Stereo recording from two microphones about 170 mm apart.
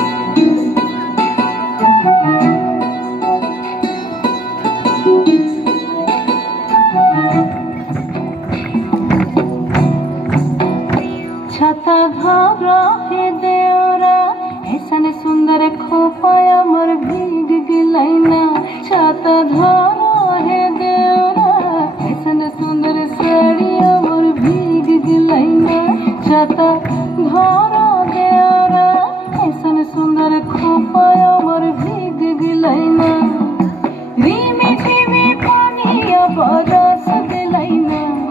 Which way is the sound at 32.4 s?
20° left (ahead or behind).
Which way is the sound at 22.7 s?
25° left (ahead or behind).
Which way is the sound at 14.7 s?
30° left (ahead or behind).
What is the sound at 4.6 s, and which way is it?
Music, 30° left (ahead or behind).